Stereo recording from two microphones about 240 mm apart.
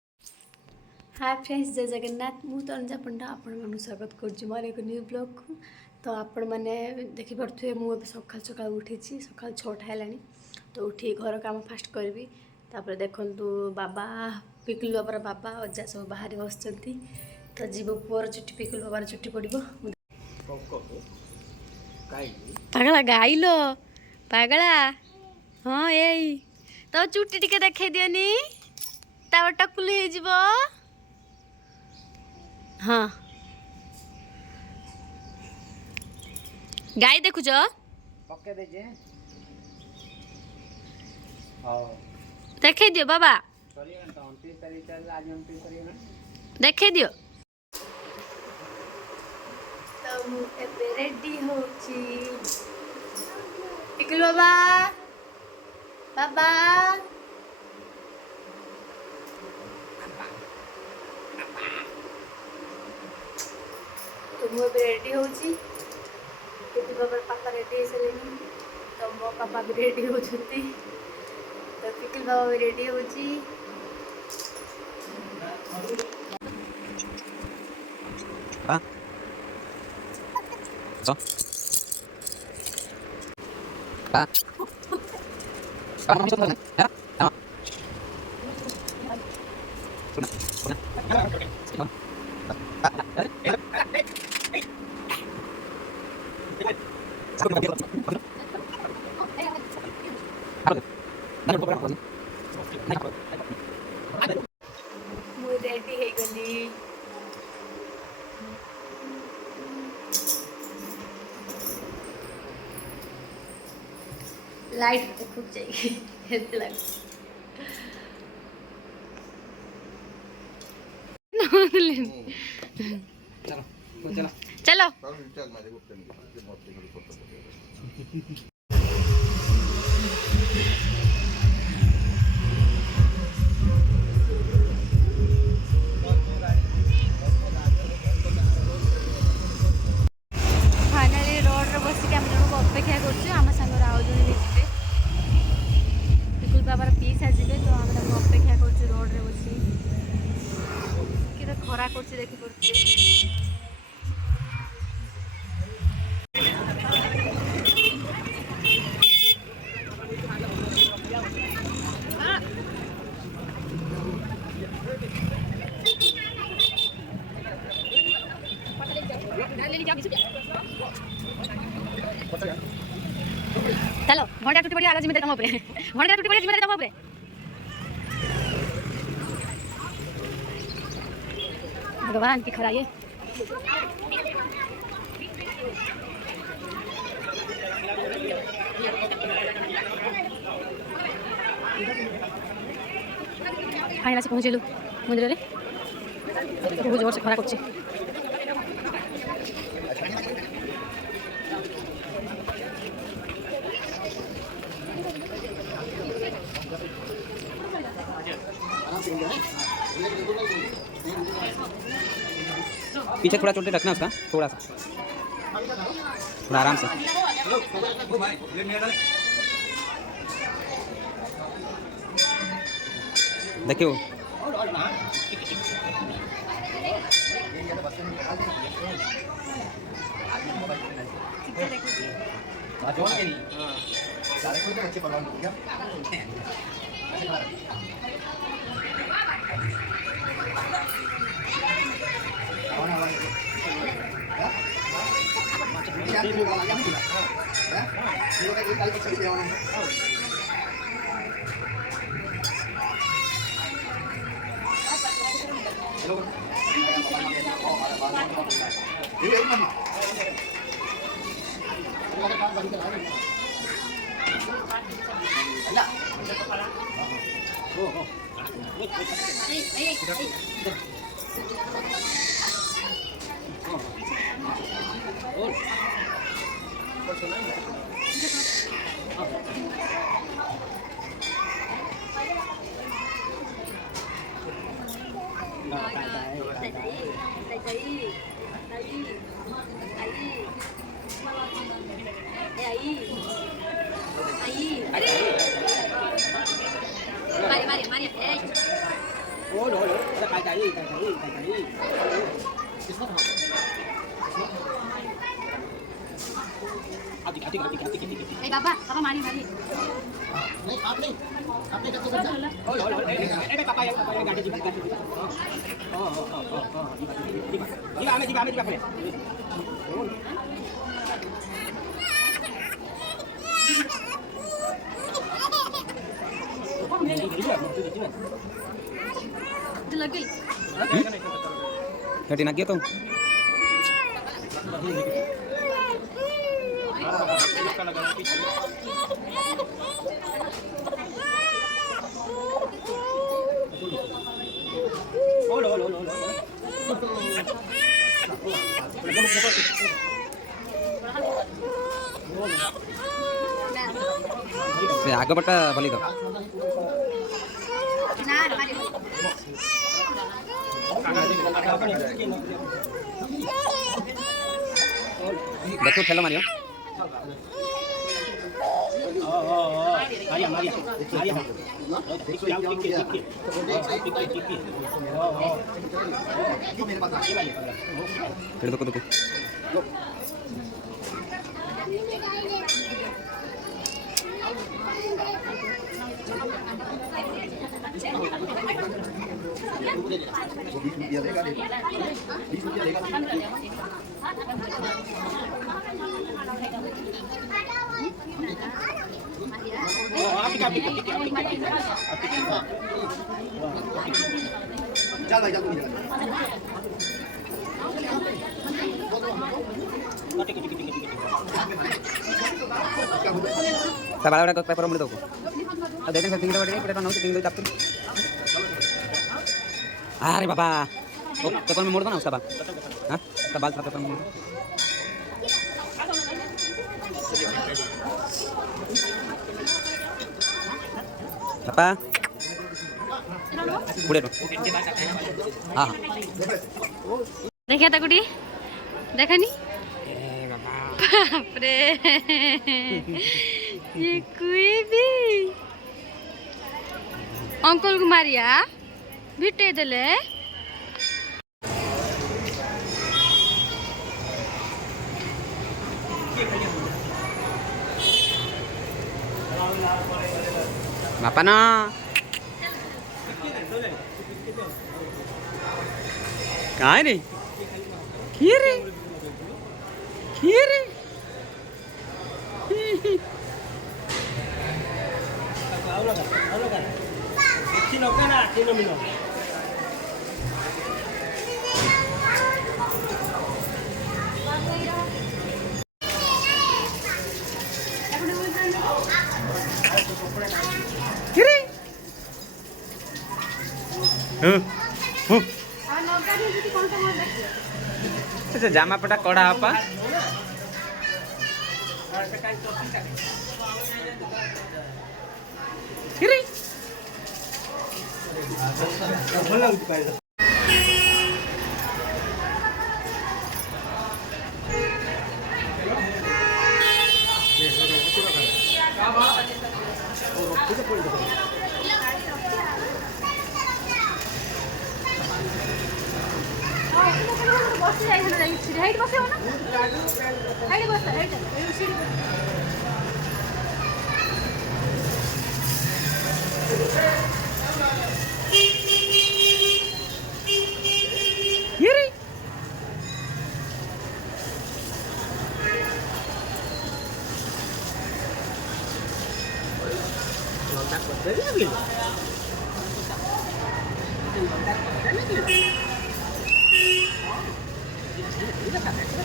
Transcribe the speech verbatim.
Hi friends, जय जगन्नाथ। मु तनुजा पंडा आपण मन स्वागत कर मोर एक न्यू ब्लॉग को। तो आपण मैंने देखिपे मुझे सका सका उठी सका छटा है, तो उठी घर काम फास्ट करी। तापर देखु बाबा पिकुल बाबार बाबा अजा सब बाहर बस, तो जीव पुअर चुट्टी पिकुल बाबार चुट्टी पड़ो। पागला गाइल पागला, हाँ यही तो चुट्टी टिके देखे दियनी, तापर टकुली हो। हाँ गाई देखुच देखे दियो बाबा, देखे दियो। तो मुझे रेडी होची पिकुल बाबा बाबा तो मुझे रेडी होची पिकुल बाबा पापा रेडी हो सारे, तो मो पापा भी रेडी होती, तो पिकुल बाबा भी रेडी होची। हां सो हां मुझे रेडी है गली। लाइट खूब चाहिए लग चलो चलो फाइनाली रोड रे बसिक हम जन को अपेक्षा करछु। आम संग आउ जन भी जीवे, पिकुल बाबार पीसा जीवे, तो हम ताको अपेक्षा करछु रोड रे बसी। कि खरा करछि देखि पड़छि। चलो घंटा टूटी पड़ी आला जिम्मेदारी तुम ऊपर, घंटा टूटी पड़ी जिम्मेदारी तुम ऊपर। भगवान की खरा ये फाइनल आसी पहुँचलु मंदिर रे। बहुत जोर से खरा करछि। पीछे थोड़ा चोटे रखना उसका, थोड़ा सा, थोड़ा आराम से। देखियो Aí. Aí. Mari, Mari, Mari, eh. Ôi trời ơi, cài cài đi, cài cài đi, cài cài đi. It's not hot. Adik, adik, adik, adik, adik. Eh, Baba, Papa mari, mari. नहीं, आप नहीं. आपने कब तक चला? ओए ओए ओए, eh Papa yang Papa yang gaji juga, gaji juga. Oh, oh, oh, oh, oh. Jiba, jiba, ame jiba, ame jiba kene. Oh. Ini juga, itu di sini. Itu lagi. Jadi nak gitu. Oh, lo, lo, lo, lo. Se आगे बढ़ता भली तो देखो खेलो Mario Maria, Maria, Maria. Tik tik tik tik. Tik tik tik tik. Oh, oh. ये मेरे पास आ गया। फिर देखो देखो। बीस रुपया देगा बीस रुपया देगा चल भाई चल तू सब बड़ा बड़ा पेपर में दो अब देते हैं सिंगल बड़ी कितना नौ सिंगल चापते अरे बाबा वो पेपर में मोड़ दो ना उसका बाल हाँ उसका बाल था पेपर में पापा पुढे हाँ हाँ देखा था कुटी देखा नहीं बाप रे ये कोई भी अंकल को मारिया बिटे देले बापा ना काय रे खीर खीर जामा पटा कड़ा आपा हाइट बसे हो ना हाइट बस हाइट सीढ़ी ये रे lontak betul lagi lontak betul lagi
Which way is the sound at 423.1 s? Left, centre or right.
Centre.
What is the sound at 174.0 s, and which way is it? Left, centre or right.
Vehicle, left.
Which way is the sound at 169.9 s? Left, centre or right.
Left.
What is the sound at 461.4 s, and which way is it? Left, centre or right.
Speech, centre.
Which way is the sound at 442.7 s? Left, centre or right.
Centre.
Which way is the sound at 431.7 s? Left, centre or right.
Centre.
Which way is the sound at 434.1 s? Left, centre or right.
Centre.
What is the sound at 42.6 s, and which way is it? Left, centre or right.
A woman's voice, centre.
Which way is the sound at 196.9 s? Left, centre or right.
Centre.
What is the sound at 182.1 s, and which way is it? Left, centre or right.
A man's voice, centre.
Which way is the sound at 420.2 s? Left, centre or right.
Centre.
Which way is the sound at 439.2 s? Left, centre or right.
Centre.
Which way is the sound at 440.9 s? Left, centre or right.
Centre.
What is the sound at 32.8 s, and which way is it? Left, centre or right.
A woman's voice, centre.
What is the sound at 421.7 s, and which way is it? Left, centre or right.
Speech, centre.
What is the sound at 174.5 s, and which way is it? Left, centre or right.
A man's voice, centre.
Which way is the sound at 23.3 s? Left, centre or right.
Centre.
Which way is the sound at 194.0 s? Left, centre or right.
Centre.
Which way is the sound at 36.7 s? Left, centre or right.
Centre.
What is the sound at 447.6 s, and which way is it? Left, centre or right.
A woman's voice, centre.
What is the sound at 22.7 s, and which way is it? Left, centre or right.
A woman's voice, centre.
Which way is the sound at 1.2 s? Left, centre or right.
Centre.